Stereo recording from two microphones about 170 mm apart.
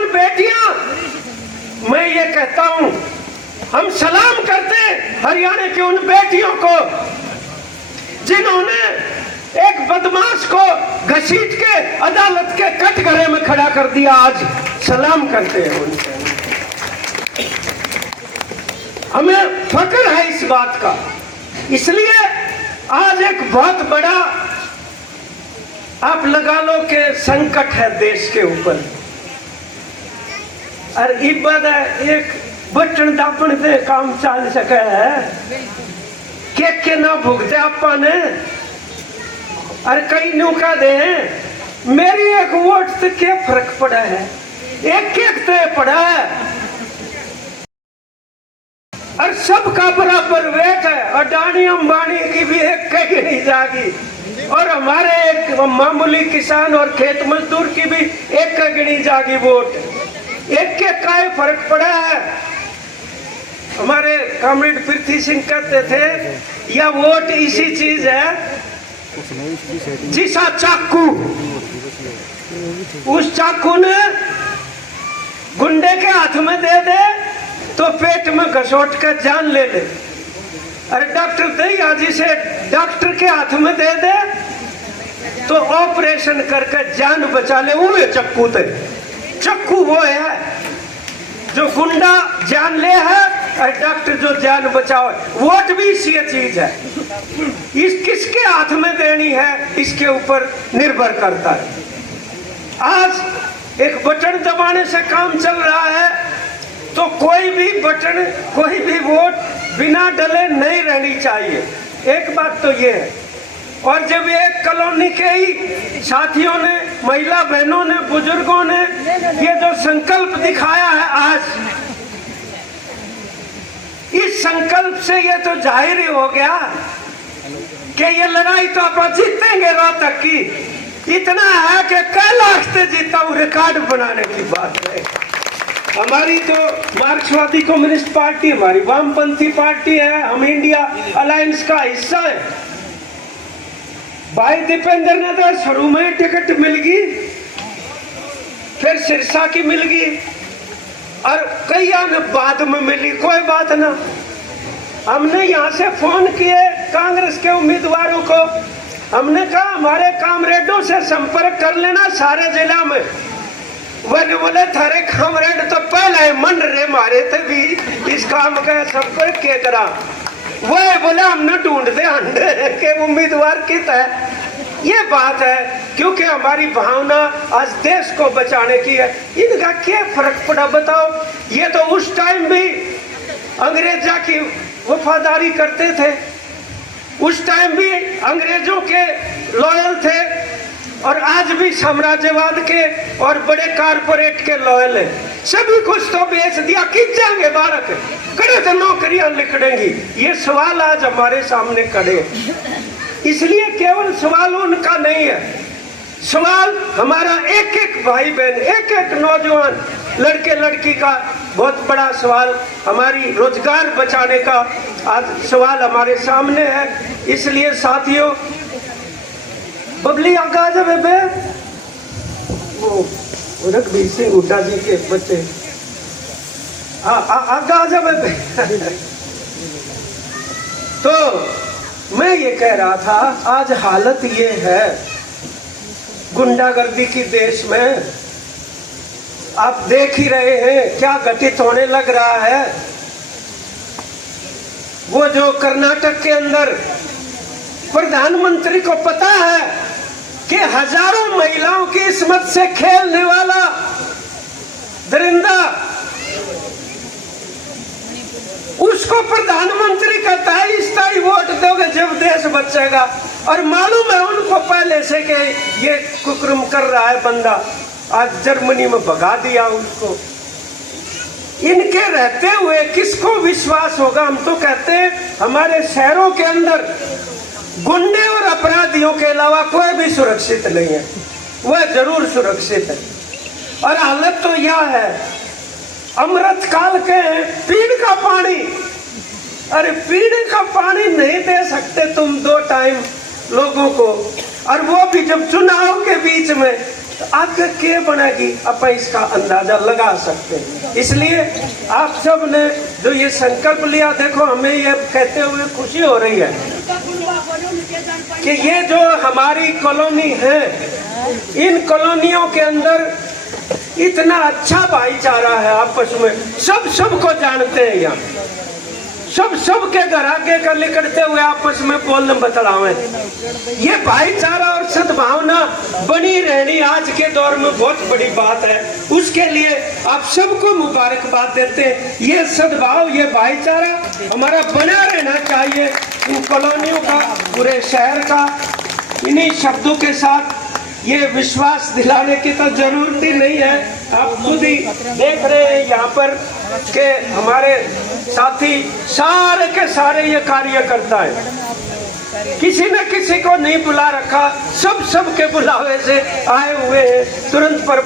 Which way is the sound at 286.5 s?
15° right (ahead or behind).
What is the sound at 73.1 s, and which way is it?
A man's voice, 15° right (ahead or behind).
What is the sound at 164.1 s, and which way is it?
A man's voice, 20° right (ahead or behind).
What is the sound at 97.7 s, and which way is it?
A man's voice, 15° right (ahead or behind).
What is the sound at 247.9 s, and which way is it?
A man's voice, 15° right (ahead or behind).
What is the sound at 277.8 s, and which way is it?
A man's voice, 15° right (ahead or behind).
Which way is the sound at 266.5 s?
15° right (ahead or behind).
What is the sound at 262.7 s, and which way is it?
A man's voice, 15° right (ahead or behind).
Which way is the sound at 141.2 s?
35° right (ahead or behind).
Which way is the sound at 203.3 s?
20° right (ahead or behind).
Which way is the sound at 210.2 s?
20° right (ahead or behind).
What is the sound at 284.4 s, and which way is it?
A man's voice, 15° right (ahead or behind).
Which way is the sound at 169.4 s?
25° right (ahead or behind).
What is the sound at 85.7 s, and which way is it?
A man's voice, 20° right (ahead or behind).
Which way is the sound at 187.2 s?
20° right (ahead or behind).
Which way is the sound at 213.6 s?
20° right (ahead or behind).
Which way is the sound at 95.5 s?
15° right (ahead or behind).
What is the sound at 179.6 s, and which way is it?
A man's voice, 20° right (ahead or behind).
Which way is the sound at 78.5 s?
20° right (ahead or behind).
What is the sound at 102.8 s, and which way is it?
A woman's voice, 20° right (ahead or behind).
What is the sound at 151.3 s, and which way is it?
A man's voice, 25° right (ahead or behind).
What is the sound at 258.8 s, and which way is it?
A man's voice, 15° right (ahead or behind).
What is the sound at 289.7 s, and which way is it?
Speech, 10° right (ahead or behind).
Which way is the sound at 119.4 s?
15° right (ahead or behind).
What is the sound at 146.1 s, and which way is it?
A man's voice, 90° right.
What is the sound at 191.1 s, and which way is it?
A man's voice, 20° right (ahead or behind).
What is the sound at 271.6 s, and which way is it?
A man's voice, 15° right (ahead or behind).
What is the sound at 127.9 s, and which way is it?
A man's voice, 15° right (ahead or behind).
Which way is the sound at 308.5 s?
10° right (ahead or behind).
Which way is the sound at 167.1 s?
20° right (ahead or behind).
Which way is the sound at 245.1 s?
20° right (ahead or behind).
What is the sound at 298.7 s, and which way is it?
Speech, 15° right (ahead or behind).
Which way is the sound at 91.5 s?
20° right (ahead or behind).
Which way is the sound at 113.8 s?
15° right (ahead or behind).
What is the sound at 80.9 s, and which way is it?
A man's voice, 20° right (ahead or behind).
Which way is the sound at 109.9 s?
15° right (ahead or behind).